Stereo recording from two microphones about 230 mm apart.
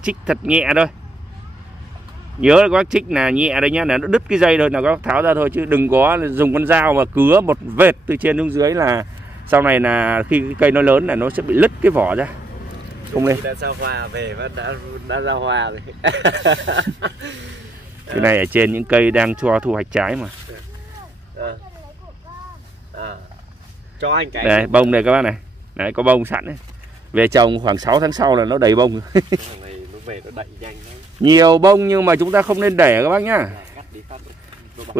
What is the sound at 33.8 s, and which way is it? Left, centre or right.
Vehicle, right.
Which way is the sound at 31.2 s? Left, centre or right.
Centre.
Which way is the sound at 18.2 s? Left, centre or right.
Centre.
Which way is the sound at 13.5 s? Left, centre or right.
Right.